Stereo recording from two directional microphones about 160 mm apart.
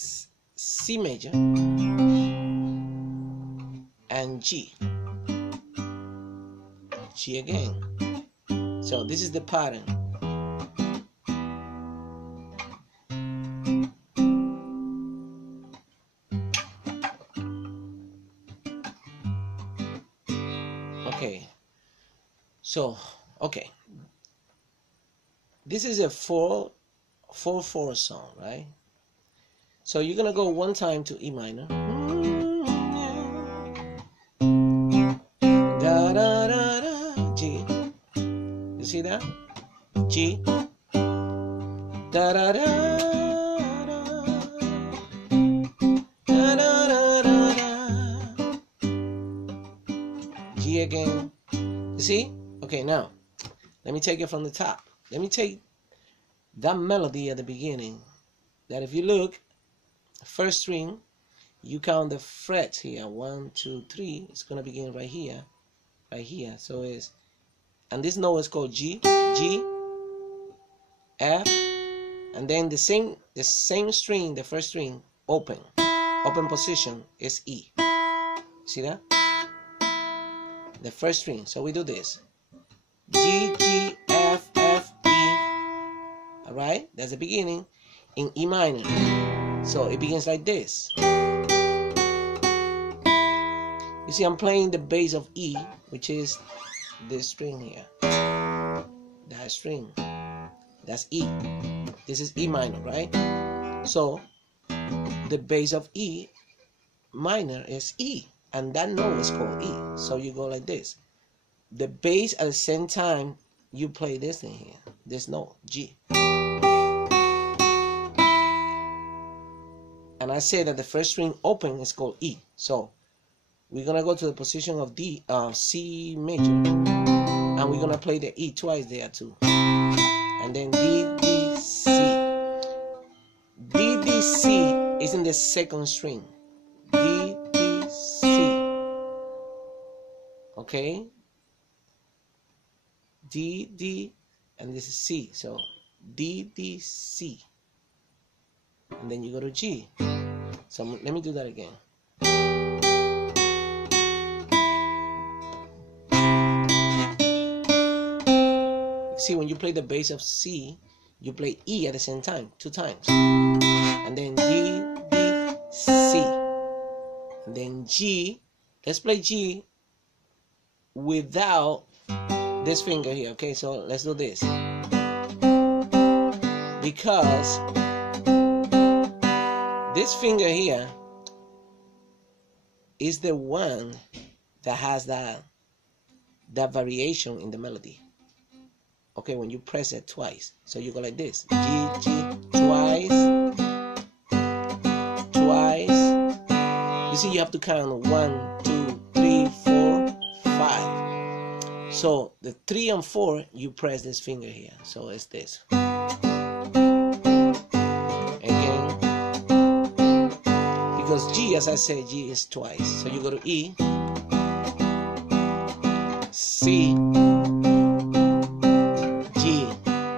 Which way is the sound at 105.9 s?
35° right (ahead or behind).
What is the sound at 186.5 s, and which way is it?
Speech, 40° right (ahead or behind).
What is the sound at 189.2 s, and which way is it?
Speech, 40° right (ahead or behind).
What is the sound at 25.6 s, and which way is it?
Speech, 35° right (ahead or behind).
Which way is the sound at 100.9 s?
35° right (ahead or behind).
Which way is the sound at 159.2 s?
40° right (ahead or behind).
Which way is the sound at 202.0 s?
45° right (ahead or behind).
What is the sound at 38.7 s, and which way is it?
Guitar, 40° right (ahead or behind).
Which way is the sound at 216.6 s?
40° right (ahead or behind).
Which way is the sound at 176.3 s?
40° right (ahead or behind).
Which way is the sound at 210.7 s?
45° right (ahead or behind).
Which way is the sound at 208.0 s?
45° right (ahead or behind).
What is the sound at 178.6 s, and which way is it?
Music, 45° right (ahead or behind).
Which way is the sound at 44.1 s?
50° right (ahead or behind).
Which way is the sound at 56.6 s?
40° right (ahead or behind).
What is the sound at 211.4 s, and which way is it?
Speech, 40° right (ahead or behind).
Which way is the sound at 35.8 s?
45° right (ahead or behind).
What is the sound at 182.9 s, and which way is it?
Speech, 40° right (ahead or behind).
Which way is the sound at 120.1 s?
35° right (ahead or behind).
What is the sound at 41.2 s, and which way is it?
Music, 35° right (ahead or behind).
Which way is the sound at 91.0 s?
50° right (ahead or behind).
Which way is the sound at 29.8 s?
40° right (ahead or behind).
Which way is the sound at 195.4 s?
45° right (ahead or behind).